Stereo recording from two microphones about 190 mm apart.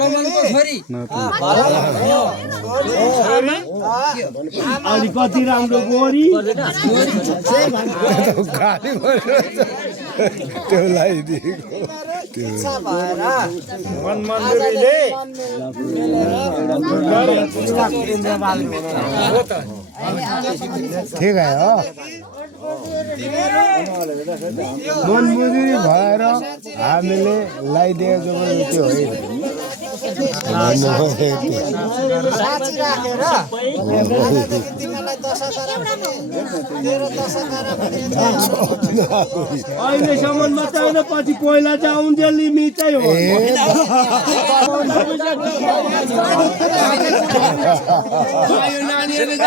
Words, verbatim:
अलिकति राम्रो गोरी त्यो लगाइदिएको ठिक है हो मनमजुरी भएर हामीले लगाइदिएको त्यो होइन अहिलेसम्म मात्रै होइन पछि पहिला चाहिँ आउँथ्यो लिमिटै हो नानीहरूले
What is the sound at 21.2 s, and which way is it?
Speech, 55° right (ahead or behind).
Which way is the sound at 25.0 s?
45° right (ahead or behind).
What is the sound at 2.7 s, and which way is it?
Speech, 25° left (ahead or behind).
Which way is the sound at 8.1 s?
65° right (ahead or behind).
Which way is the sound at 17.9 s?
50° right (ahead or behind).